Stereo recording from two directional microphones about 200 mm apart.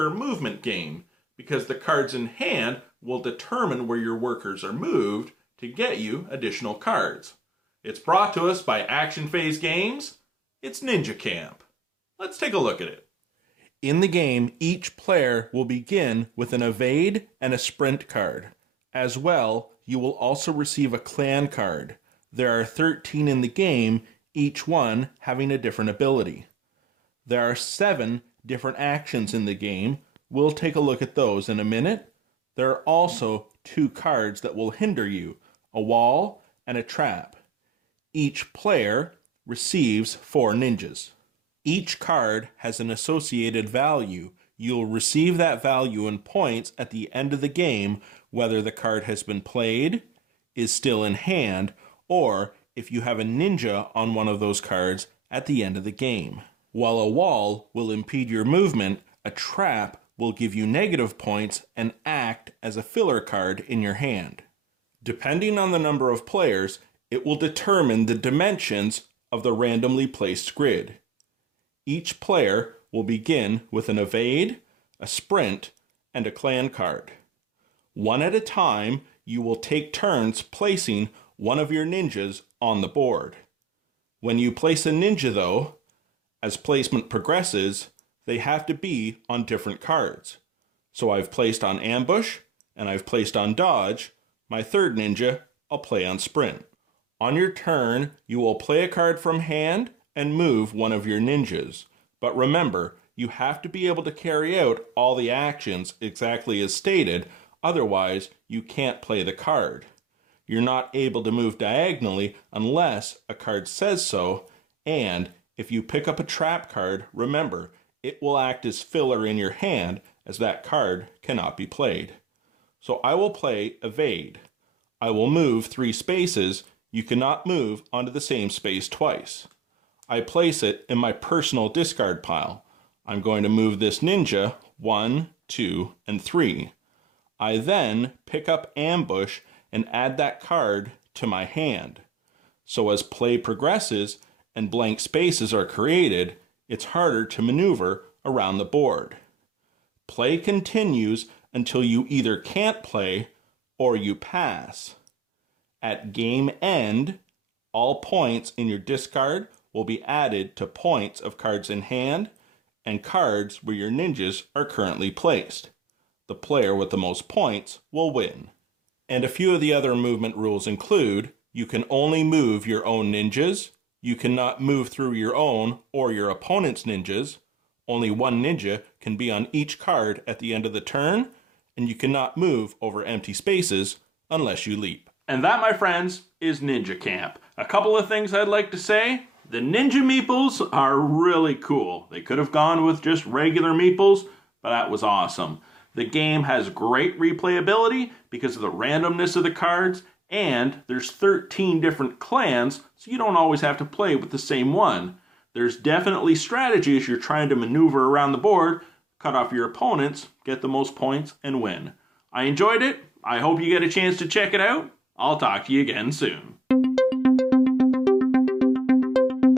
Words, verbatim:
movement game, because the cards in hand will determine where your workers are moved to get you additional cards. It's brought to us by Action Phase Games. It's Ninja Camp. Let's take a look at it. In the game, each player will begin with an evade and a sprint card. As well, you will also receive a clan card. There are thirteen in the game, each one having a different ability. There are seven different actions in the game. We'll take a look at those in a minute. There are also two cards that will hinder you, a wall and a trap. Each player receives four ninjas. Each card has an associated value. You'll receive that value in points at the end of the game, whether the card has been played, is still in hand, or if you have a ninja on one of those cards at the end of the game. While a wall will impede your movement, a trap will give you negative points and act as a filler card in your hand. Depending on the number of players, it will determine the dimensions of the randomly placed grid. Each player will begin with an evade, a sprint, and a clan card. One at a time, you will take turns placing one of your ninjas on the board. When you place a ninja, though, as placement progresses, they have to be on different cards. So I've placed on ambush, and I've placed on dodge. My third ninja, I'll play on sprint. On your turn, you will play a card from hand and move one of your ninjas. But remember, you have to be able to carry out all the actions exactly as stated, otherwise you can't play the card. You're not able to move diagonally unless a card says so, and if you pick up a trap card, remember, it will act as filler in your hand as that card cannot be played. So I will play evade. I will move three spaces. You cannot move onto the same space twice. I place it in my personal discard pile. I'm going to move this ninja one, two, and three. I then pick up ambush and add that card to my hand. So as play progresses and blank spaces are created, it's harder to maneuver around the board. Play continues until you either can't play or you pass. At game end, all points in your discard will be added to points of cards in hand and cards where your ninjas are currently placed. The player with the most points will win. And a few of the other movement rules include, you can only move your own ninjas, you cannot move through your own or your opponent's ninjas, only one ninja can be on each card at the end of the turn, and you cannot move over empty spaces unless you leap. And that, my friends, is Ninja Camp. A couple of things I'd like to say. The Ninja Meeples are really cool. They could have gone with just regular Meeples, but that was awesome. The game has great replayability because of the randomness of the cards, and there's thirteen different clans, so you don't always have to play with the same one. There's definitely strategy as you're trying to maneuver around the board, cut off your opponents, get the most points, and win. I enjoyed it. I hope you get a chance to check it out. I'll talk to you again soon.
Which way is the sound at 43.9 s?
45° right (ahead or behind).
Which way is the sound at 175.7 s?
40° right (ahead or behind).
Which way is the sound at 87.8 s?
40° right (ahead or behind).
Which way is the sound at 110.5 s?
40° right (ahead or behind).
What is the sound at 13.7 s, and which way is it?
Speech, 45° right (ahead or behind).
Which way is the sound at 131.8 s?
35° right (ahead or behind).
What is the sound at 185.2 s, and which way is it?
Speech, centre (ahead or behind).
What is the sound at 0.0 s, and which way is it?
Speech, 5° right (ahead or behind).